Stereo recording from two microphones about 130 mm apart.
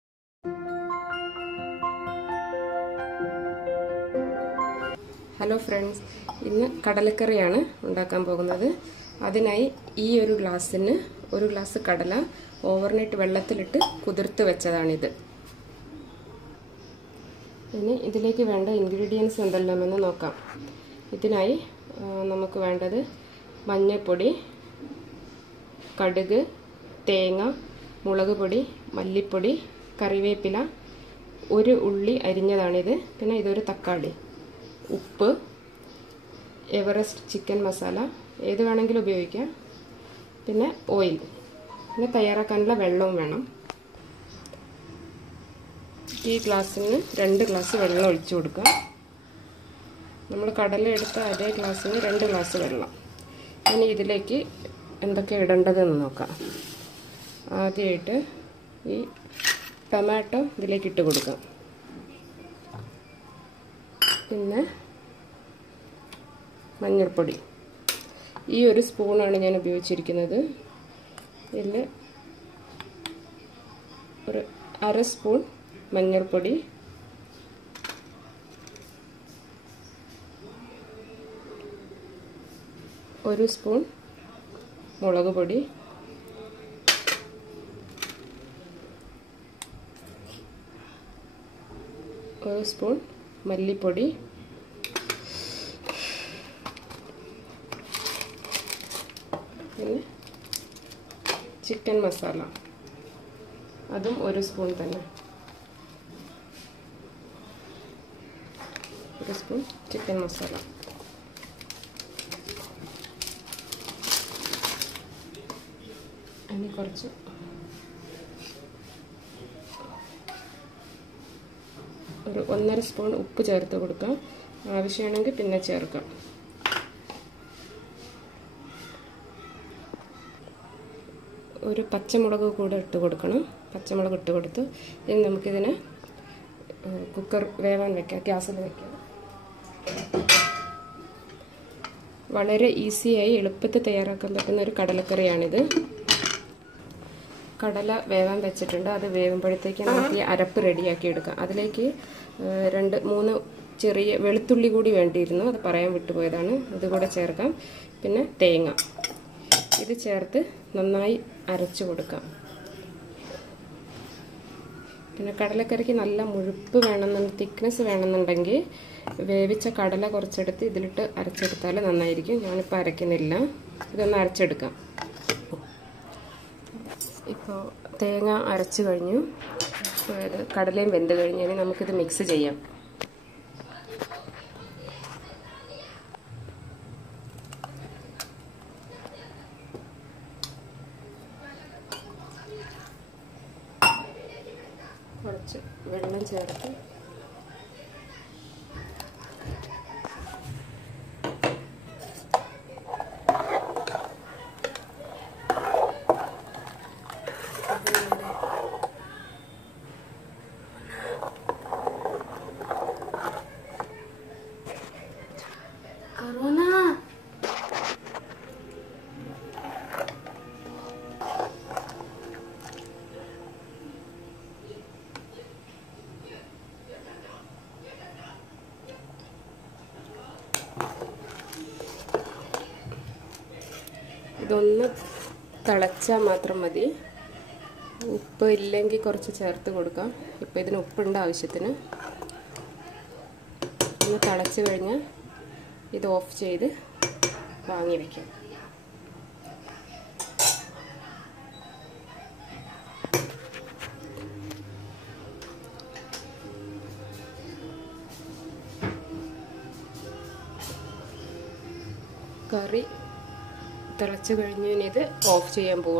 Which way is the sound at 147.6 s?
35° right (ahead or behind).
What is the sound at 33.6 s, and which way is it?
Speech, 70° right (ahead or behind).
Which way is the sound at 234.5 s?
55° right (ahead or behind).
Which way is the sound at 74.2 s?
45° right (ahead or behind).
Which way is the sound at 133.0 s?
45° right (ahead or behind).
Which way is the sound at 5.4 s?
50° right (ahead or behind).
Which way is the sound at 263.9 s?
70° right (ahead or behind).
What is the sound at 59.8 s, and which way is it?
Speech, 45° right (ahead or behind).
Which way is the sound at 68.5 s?
40° right (ahead or behind).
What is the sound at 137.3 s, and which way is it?
A woman's voice, 55° right (ahead or behind).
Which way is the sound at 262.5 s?
55° right (ahead or behind).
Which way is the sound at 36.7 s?
55° right (ahead or behind).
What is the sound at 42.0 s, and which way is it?
Speech, 65° right (ahead or behind).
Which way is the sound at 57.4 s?
35° right (ahead or behind).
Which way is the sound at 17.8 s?
55° right (ahead or behind).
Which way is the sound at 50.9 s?
10° left (ahead or behind).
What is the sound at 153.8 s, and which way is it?
Speech, 40° right (ahead or behind).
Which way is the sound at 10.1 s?
50° right (ahead or behind).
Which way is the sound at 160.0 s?
45° right (ahead or behind).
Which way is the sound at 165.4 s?
45° right (ahead or behind).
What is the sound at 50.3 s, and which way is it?
Speech, 45° right (ahead or behind).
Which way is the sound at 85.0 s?
55° right (ahead or behind).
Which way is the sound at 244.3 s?
45° right (ahead or behind).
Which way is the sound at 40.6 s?
50° right (ahead or behind).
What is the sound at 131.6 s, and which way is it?
Speech, 55° right (ahead or behind).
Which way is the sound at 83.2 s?
35° right (ahead or behind).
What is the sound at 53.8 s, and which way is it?
Speech, 40° right (ahead or behind).